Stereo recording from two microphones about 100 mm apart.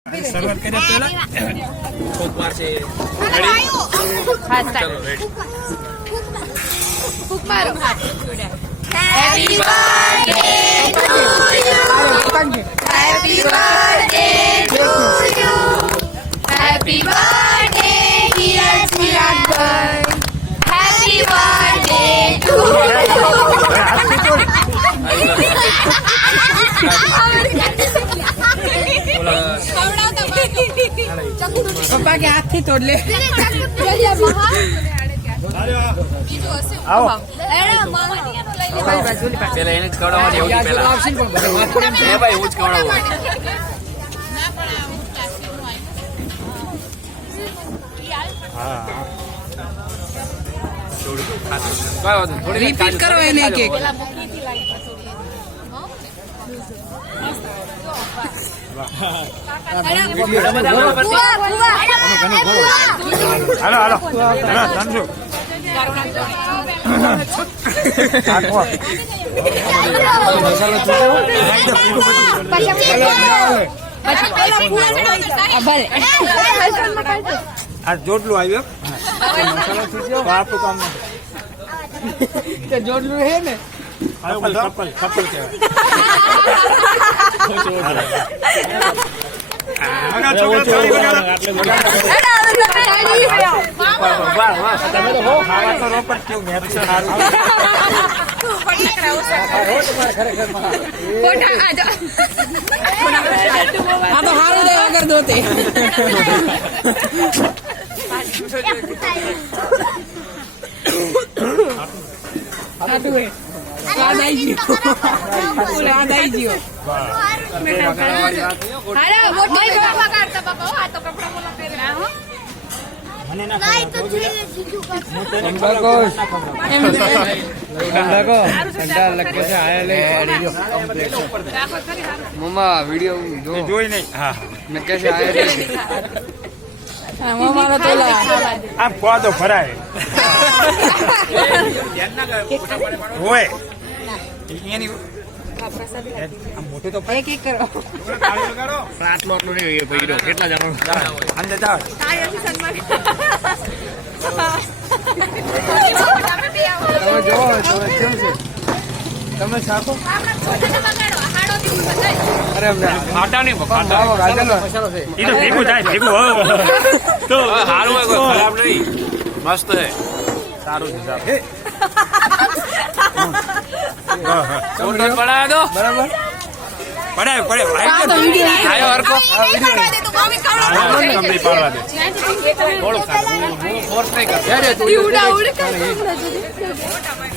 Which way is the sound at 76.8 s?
15° left (ahead or behind).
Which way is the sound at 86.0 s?
70° right (ahead or behind).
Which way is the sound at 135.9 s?
45° right (ahead or behind).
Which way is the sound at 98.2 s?
20° right (ahead or behind).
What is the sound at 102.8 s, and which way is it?
Speech, 30° left (ahead or behind).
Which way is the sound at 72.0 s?
70° left (ahead or behind).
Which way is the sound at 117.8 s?
90° right.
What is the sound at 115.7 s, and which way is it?
A woman's voice, 90° right.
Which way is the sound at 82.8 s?
50° right (ahead or behind).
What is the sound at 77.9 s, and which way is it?
Speech, 15° right (ahead or behind).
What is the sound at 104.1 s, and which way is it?
Speech, 75° right (ahead or behind).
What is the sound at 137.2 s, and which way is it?
A woman's voice, 60° right (ahead or behind).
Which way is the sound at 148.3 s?
15° left (ahead or behind).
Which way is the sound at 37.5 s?
70° left (ahead or behind).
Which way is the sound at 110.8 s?
20° left (ahead or behind).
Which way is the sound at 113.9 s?
60° right (ahead or behind).